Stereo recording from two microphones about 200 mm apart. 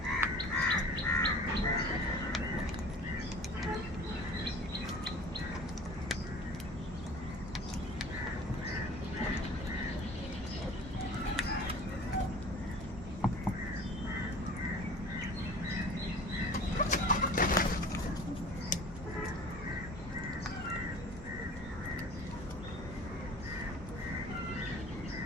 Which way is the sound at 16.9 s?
45° left (ahead or behind).